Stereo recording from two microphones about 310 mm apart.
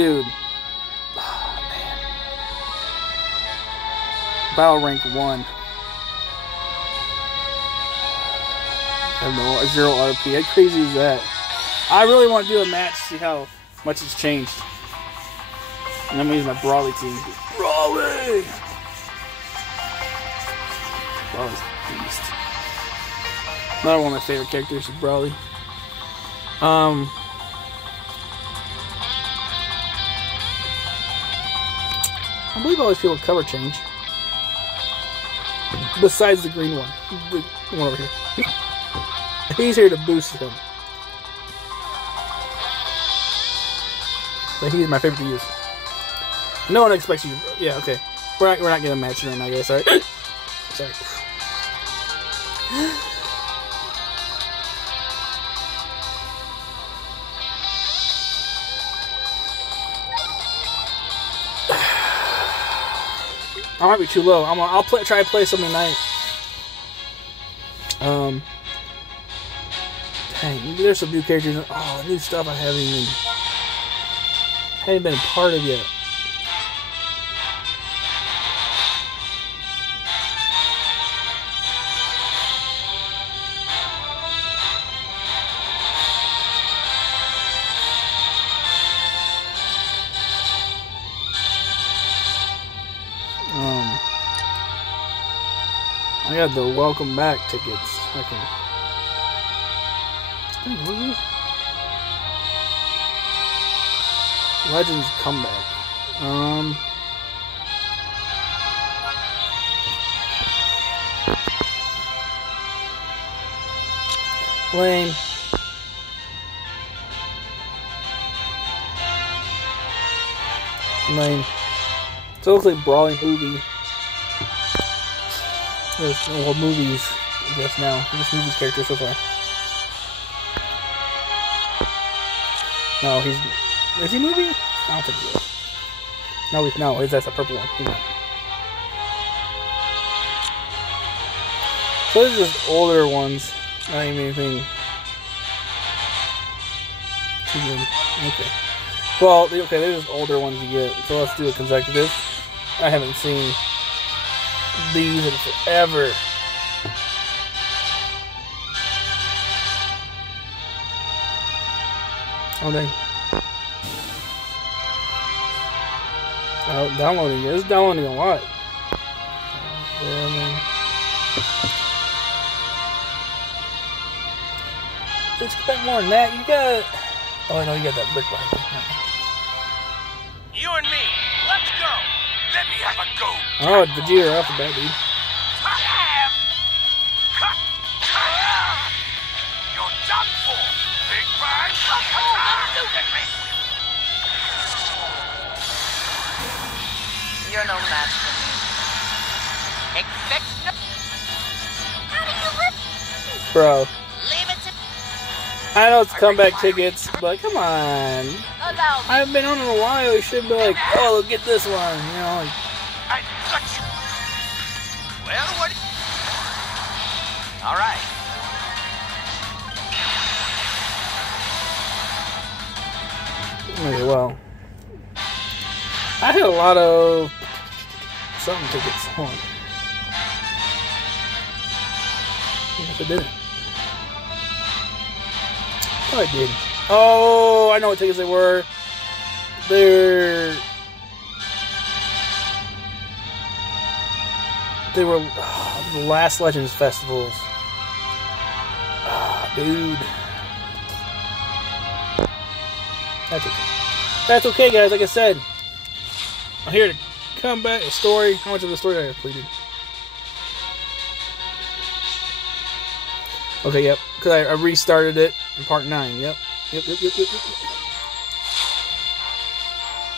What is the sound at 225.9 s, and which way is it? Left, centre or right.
Speech, centre.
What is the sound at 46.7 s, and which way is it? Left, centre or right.
Speech, centre.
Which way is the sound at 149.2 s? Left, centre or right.
Centre.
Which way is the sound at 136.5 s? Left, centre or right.
Centre.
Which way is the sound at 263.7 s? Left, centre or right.
Centre.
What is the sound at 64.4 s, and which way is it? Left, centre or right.
Speech, centre.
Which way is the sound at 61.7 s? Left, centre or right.
Centre.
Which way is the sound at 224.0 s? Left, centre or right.
Centre.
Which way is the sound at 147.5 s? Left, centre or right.
Left.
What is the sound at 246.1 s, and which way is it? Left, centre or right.
Speech, centre.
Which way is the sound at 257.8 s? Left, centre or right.
Centre.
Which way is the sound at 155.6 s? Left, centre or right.
Centre.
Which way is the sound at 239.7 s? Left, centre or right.
Centre.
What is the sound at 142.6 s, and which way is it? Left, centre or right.
Speech, centre.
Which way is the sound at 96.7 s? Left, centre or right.
Centre.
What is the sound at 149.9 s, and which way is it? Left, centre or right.
Speech, centre.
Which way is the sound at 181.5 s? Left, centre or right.
Centre.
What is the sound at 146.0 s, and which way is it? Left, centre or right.
Music, left.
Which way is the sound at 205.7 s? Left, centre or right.
Centre.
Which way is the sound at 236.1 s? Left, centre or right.
Centre.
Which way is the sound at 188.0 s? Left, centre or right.
Centre.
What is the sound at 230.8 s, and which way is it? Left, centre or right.
Music, left.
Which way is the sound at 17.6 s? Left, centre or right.
Centre.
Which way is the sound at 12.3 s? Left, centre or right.
Centre.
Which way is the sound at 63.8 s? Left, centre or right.
Centre.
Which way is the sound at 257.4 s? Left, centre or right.
Centre.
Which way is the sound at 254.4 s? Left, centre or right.
Centre.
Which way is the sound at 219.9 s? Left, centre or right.
Centre.